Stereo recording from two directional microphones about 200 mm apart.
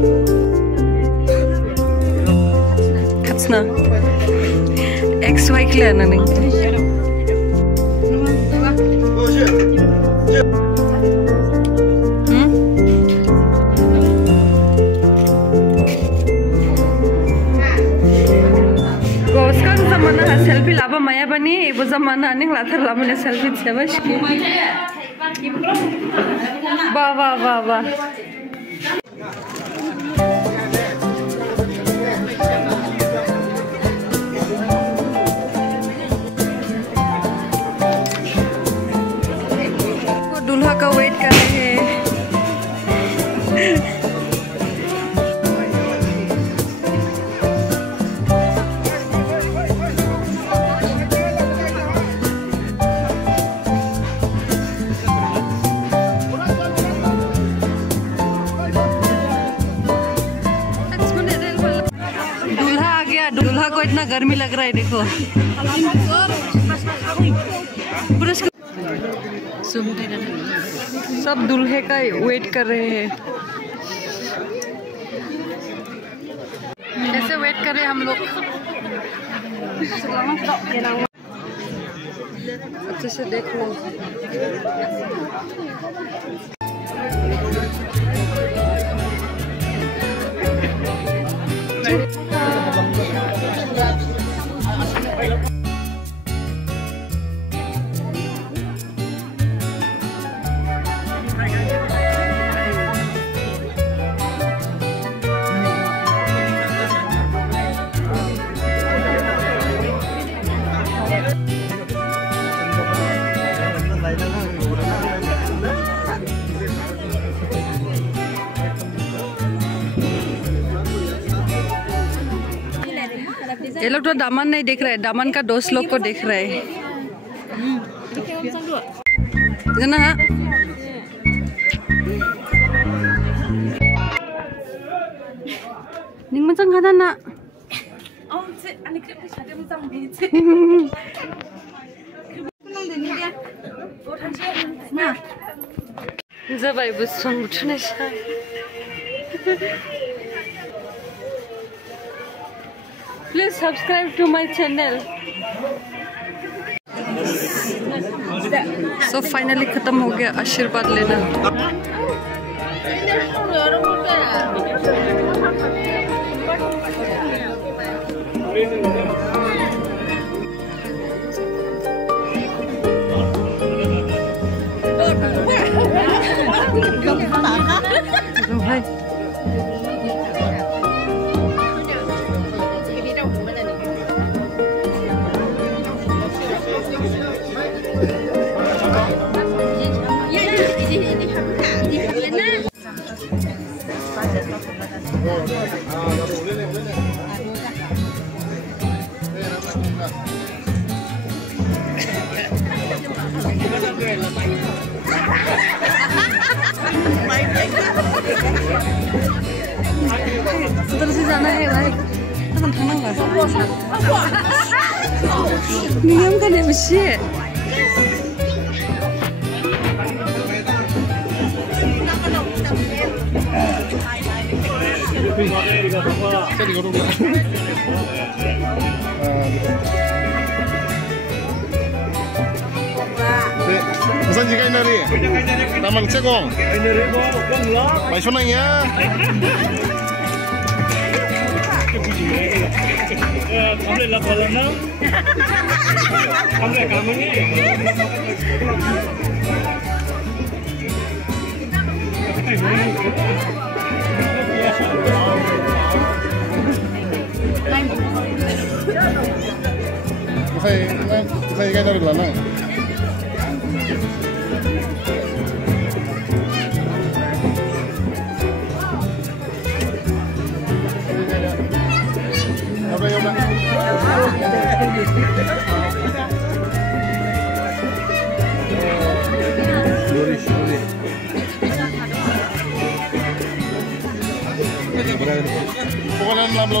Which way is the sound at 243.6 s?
55° right (ahead or behind).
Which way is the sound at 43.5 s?
5° left (ahead or behind).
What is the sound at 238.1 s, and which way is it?
Speech, 35° right (ahead or behind).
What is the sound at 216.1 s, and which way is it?
Speech, 25° right (ahead or behind).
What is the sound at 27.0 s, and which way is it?
Speech, 10° right (ahead or behind).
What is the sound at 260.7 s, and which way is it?
Speech, 50° right (ahead or behind).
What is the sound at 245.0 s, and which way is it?
Music, 25° right (ahead or behind).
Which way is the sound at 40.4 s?
15° left (ahead or behind).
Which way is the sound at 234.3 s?
40° right (ahead or behind).